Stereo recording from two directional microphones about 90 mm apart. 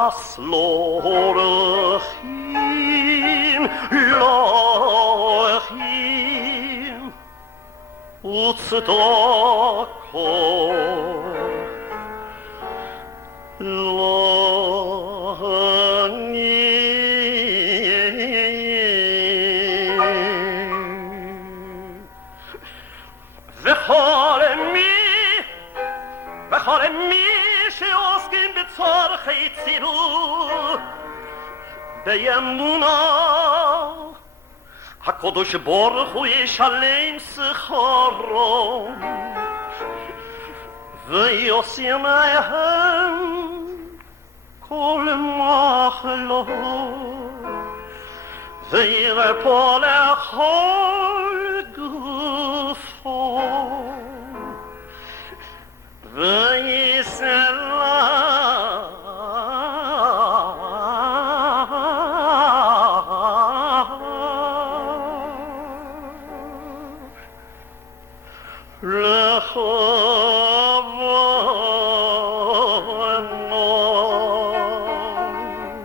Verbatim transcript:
L'orchim, l'orchim, uzdoko, l'orchim. וכל מי, וכל מי שעוסקים בצורכי ציבור, באמונה, הקדוש ברוך הוא ישלם שכרו, ויוציא מהם כל מחלות, וירפא לכל גופו, ויסלח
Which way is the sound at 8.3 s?
25° right (ahead or behind).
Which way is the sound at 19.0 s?
30° right (ahead or behind).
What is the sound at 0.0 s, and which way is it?
Music, 25° right (ahead or behind).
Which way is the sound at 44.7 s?
30° right (ahead or behind).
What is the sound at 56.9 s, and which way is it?
Music, 30° right (ahead or behind).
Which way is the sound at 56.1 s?
30° right (ahead or behind).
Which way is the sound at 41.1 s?
30° right (ahead or behind).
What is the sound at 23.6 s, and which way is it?
Music, 25° right (ahead or behind).